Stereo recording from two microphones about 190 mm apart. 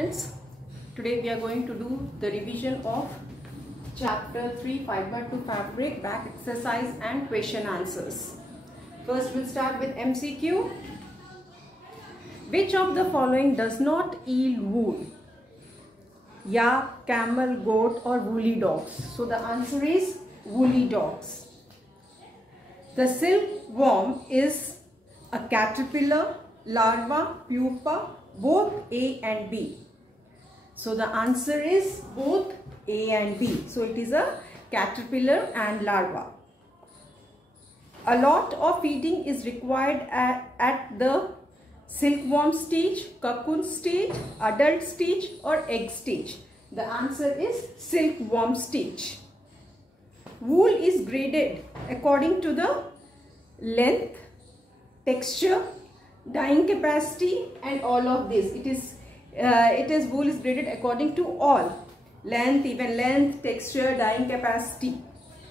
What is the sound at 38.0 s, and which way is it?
A woman's voice, 5° left (ahead or behind).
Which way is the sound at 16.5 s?
5° right (ahead or behind).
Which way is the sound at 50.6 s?
Centre (ahead or behind).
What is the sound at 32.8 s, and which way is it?
A woman's voice, 10° left (ahead or behind).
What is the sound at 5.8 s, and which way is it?
A woman's voice, 20° left (ahead or behind).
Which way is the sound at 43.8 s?
5° left (ahead or behind).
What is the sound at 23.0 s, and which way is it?
A woman's voice, 5° right (ahead or behind).